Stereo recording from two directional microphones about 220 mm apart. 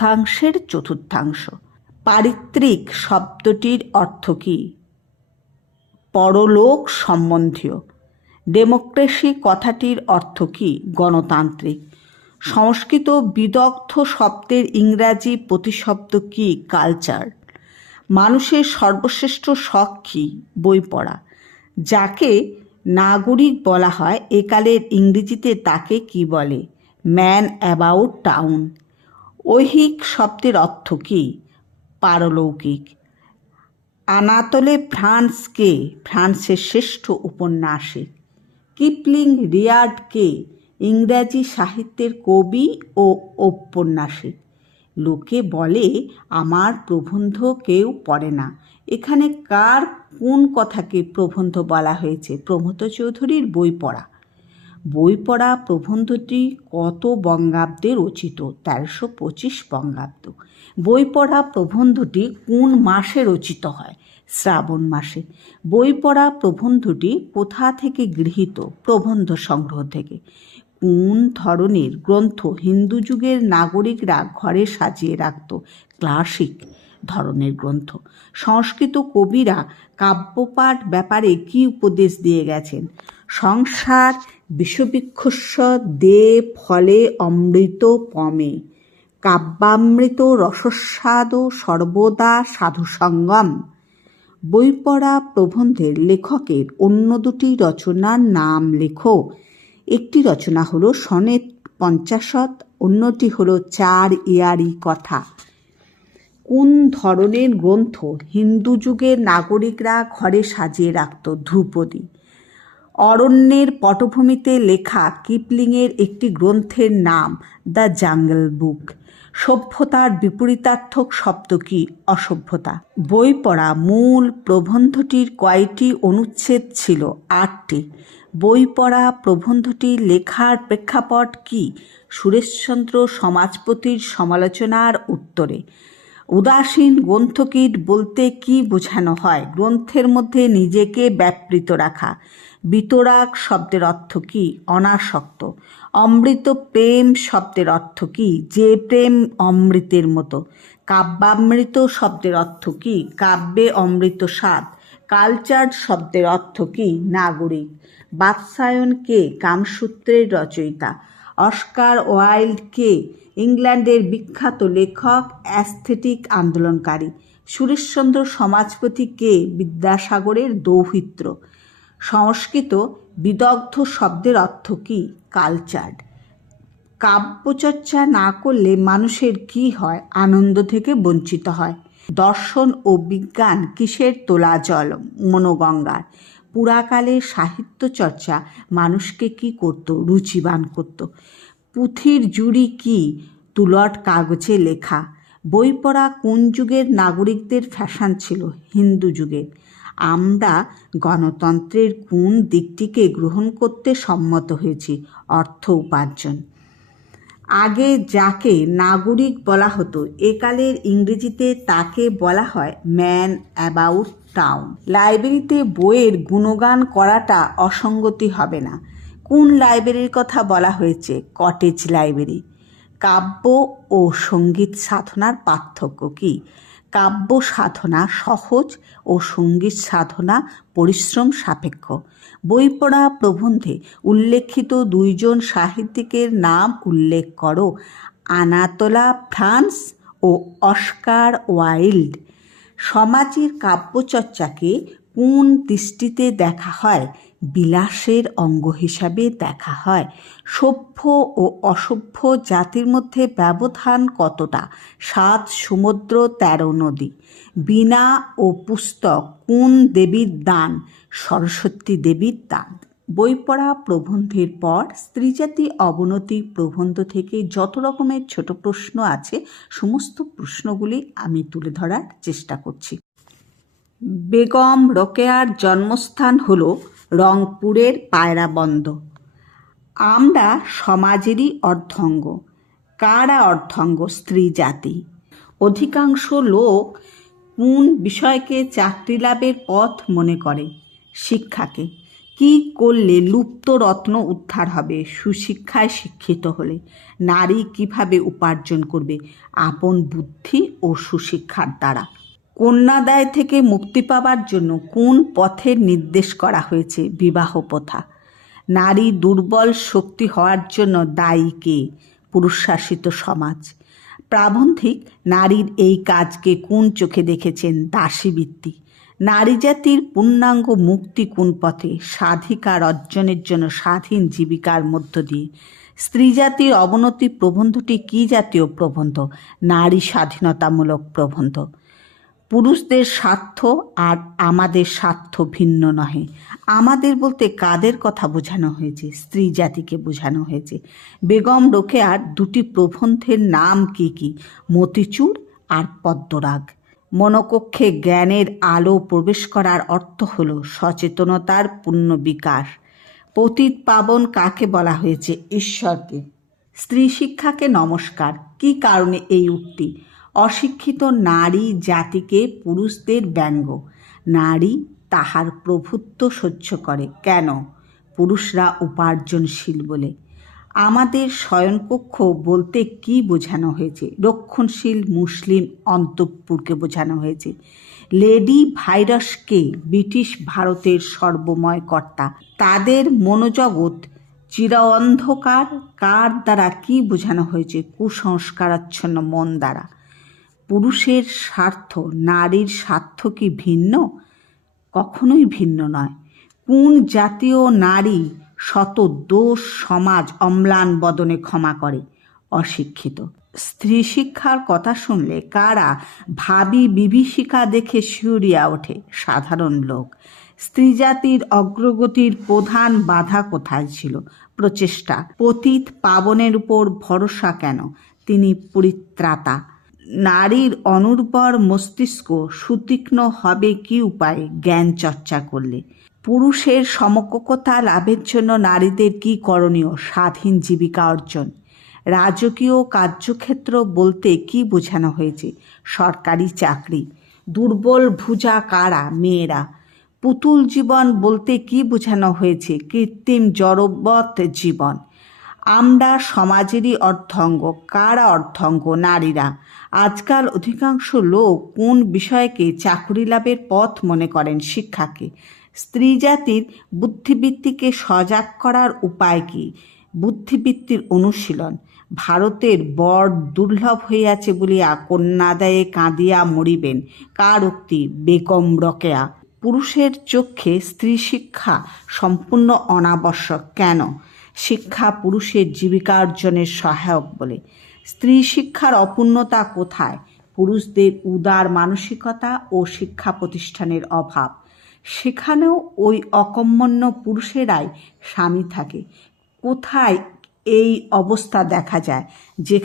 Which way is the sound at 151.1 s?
40° left (ahead or behind).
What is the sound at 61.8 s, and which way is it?
Speech, 40° left (ahead or behind).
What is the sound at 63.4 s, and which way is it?
Speech, 30° left (ahead or behind).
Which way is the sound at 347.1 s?
40° left (ahead or behind).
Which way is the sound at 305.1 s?
35° left (ahead or behind).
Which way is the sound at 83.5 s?
5° left (ahead or behind).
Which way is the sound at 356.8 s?
35° left (ahead or behind).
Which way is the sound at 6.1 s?
35° left (ahead or behind).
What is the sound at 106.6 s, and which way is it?
Speech, 5° right (ahead or behind).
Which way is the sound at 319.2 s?
35° left (ahead or behind).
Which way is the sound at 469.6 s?
35° left (ahead or behind).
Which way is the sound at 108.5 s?
10° right (ahead or behind).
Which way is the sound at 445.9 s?
30° left (ahead or behind).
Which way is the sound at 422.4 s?
40° left (ahead or behind).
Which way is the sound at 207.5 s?
45° left (ahead or behind).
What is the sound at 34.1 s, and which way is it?
Speech, 30° left (ahead or behind).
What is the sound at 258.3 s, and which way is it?
Speech, 35° left (ahead or behind).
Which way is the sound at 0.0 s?
30° left (ahead or behind).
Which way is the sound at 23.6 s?
30° left (ahead or behind).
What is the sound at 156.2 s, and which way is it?
A woman's voice, 5° left (ahead or behind).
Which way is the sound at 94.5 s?
15° left (ahead or behind).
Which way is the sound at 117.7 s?
30° left (ahead or behind).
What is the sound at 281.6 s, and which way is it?
Speech, 35° left (ahead or behind).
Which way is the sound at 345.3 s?
35° left (ahead or behind).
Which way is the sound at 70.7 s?
25° left (ahead or behind).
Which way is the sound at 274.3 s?
25° left (ahead or behind).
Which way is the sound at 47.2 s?
25° left (ahead or behind).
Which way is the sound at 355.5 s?
5° left (ahead or behind).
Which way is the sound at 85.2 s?
15° left (ahead or behind).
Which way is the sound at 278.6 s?
30° left (ahead or behind).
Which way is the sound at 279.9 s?
35° left (ahead or behind).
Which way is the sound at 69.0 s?
30° left (ahead or behind).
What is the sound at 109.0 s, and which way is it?
A woman's voice, 5° left (ahead or behind).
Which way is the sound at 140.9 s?
40° left (ahead or behind).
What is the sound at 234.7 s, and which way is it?
Speech, 35° left (ahead or behind).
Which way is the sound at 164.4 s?
30° left (ahead or behind).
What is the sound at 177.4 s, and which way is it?
Speech, 35° left (ahead or behind).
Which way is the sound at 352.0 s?
35° left (ahead or behind).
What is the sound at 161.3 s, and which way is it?
Speech, 30° left (ahead or behind).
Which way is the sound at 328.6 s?
40° left (ahead or behind).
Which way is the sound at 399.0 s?
35° left (ahead or behind).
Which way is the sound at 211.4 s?
30° left (ahead or behind).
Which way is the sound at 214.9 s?
20° left (ahead or behind).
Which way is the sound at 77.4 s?
30° left (ahead or behind).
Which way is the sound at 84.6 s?
35° left (ahead or behind).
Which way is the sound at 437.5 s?
20° left (ahead or behind).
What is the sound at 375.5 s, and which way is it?
Speech, 35° left (ahead or behind).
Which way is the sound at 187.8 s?
40° left (ahead or behind).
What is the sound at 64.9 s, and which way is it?
Speech, 25° left (ahead or behind).